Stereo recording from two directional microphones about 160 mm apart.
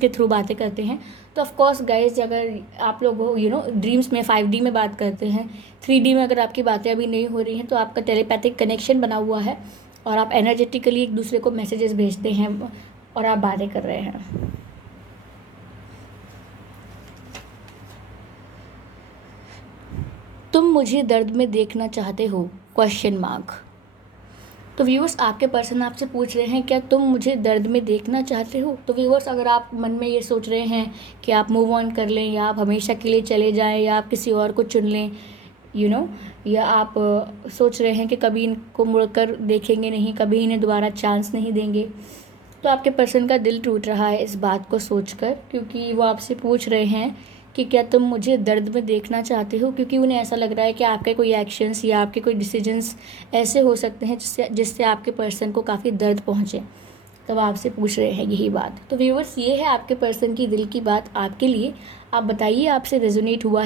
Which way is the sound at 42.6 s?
45° right (ahead or behind).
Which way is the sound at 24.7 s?
35° right (ahead or behind).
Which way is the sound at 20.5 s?
35° right (ahead or behind).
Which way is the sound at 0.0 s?
40° right (ahead or behind).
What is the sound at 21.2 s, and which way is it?
A woman's voice, 40° right (ahead or behind).